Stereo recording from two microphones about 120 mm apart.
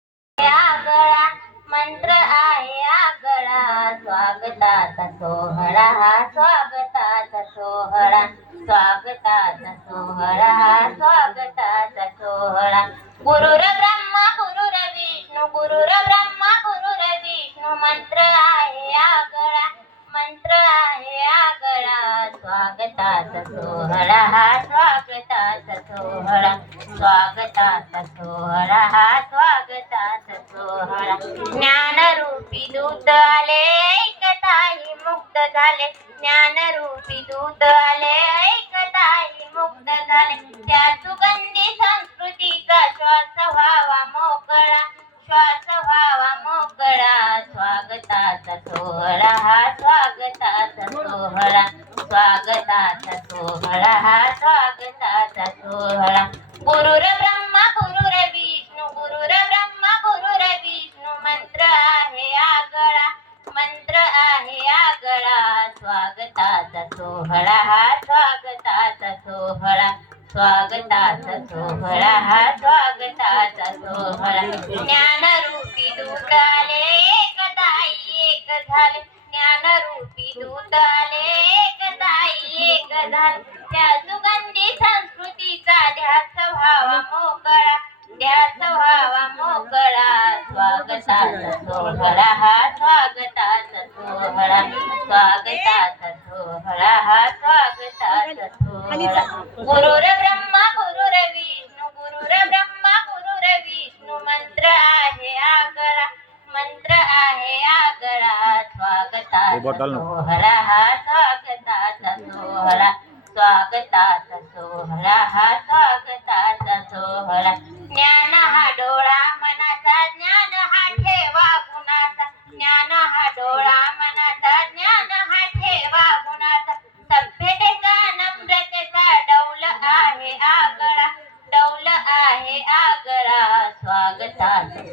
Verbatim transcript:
आगळा मंत्र आहे आगळा, स्वागताचा सोहळा स्वागताचा सोहळा स्वागताचा सोहळा स्वागताचा सोहळा. गुरुर ब्रह्मा गुरुर विष्णू गुरुर ब्रह्मा गुरुर विष्णू, मंत्र आहे आगळा मंत्र आहे आगळा, स्वागताचा सोहळा स्वागताचा सोहळा स्वागताचा सोहळा स्वागताचा सोहळा. ज्ञानरूपी दूत आले ऐकताही मुक्त झाले, ज्ञानरूपी दूत आले ऐकताही मुक्त झाले. त्या सुगंधी संस्कृतीचा श्वास व्हावा मोकळा श्वास व्हावा मोकळा, स्वागताचा सोहळा स्वागताचा सोहळा स्वागताचा सोहळा स्वागताचा सोहळा. गुरुर ब्रह्मा गुरुर विष्णू गुरुर ब्रह्मा गुरुर विष्णू, मंत्र आहे आगळा मंत्र आहे आगळा, स्वागताचा सोहळा स्वागताचा सोहळा स्वागताचा सोहळा स्वागताचा सोहळा. ज्ञानरूपी दूत आले एकताई एक झाले, ज्ञानरूपी दूत आले एकताई एक झाले. त्या सुगंधी संस्कृतीचा ध्यास व्हावा मोकळा ध्यास व्हावा मोकळा, स्वागताचा सोहळा स्वागताचा सोहळा स्वागताचा सोहळा स्वागताचा सोहळा. गुरुर ब्रह्मा गुरुर विष्णू गुरुर ब्रह्मा गुरुर विष्णू, मंत्र आहे आगळा मंत्र आहे आगळा, स्वागताचा सोहळा स्वागताचा सोहळा स्वागताचा सोहळा स्वागताचा सोहळा. ज्ञान हा डोळा मनाचा ज्ञान हा ठेवा गुणाचा, ज्ञान हा डोळा मनाचा ज्ञान हा ठेवा गुणाचा. सभ्यतेचा नम्रतेचा डौल आहे आगळा डौल आहे आगळा, स्वागताचा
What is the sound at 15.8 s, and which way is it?
Music, 35° left (ahead or behind).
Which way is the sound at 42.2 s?
50° left (ahead or behind).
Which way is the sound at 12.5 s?
55° left (ahead or behind).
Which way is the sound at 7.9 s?
35° left (ahead or behind).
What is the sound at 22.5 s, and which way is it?
Speech, 45° left (ahead or behind).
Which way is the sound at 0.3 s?
40° left (ahead or behind).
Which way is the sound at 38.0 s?
20° left (ahead or behind).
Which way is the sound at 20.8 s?
35° left (ahead or behind).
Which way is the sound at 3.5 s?
45° left (ahead or behind).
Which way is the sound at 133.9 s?
45° left (ahead or behind).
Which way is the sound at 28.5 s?
20° left (ahead or behind).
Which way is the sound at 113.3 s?
35° left (ahead or behind).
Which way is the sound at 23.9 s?
45° left (ahead or behind).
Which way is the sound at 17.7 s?
40° left (ahead or behind).